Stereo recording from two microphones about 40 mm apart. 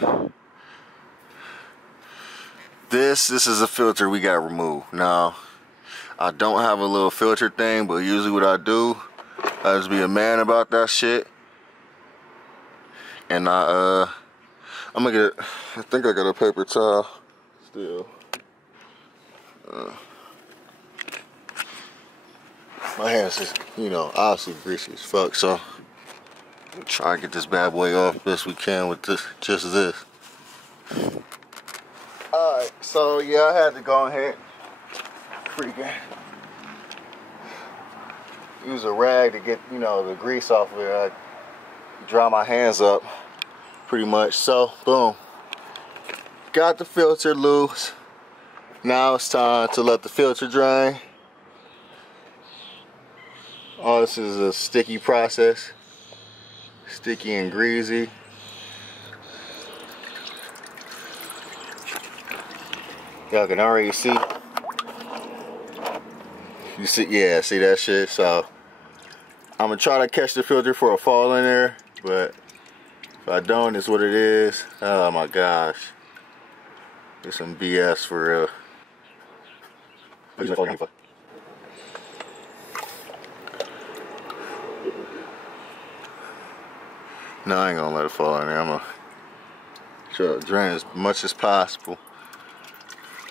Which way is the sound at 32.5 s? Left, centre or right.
Left.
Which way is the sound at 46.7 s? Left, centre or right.
Centre.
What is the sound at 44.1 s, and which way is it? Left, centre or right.
Speech, left.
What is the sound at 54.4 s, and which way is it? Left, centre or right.
Speech, centre.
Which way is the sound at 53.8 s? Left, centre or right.
Centre.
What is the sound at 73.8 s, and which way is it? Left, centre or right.
Speech, left.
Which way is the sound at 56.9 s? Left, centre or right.
Left.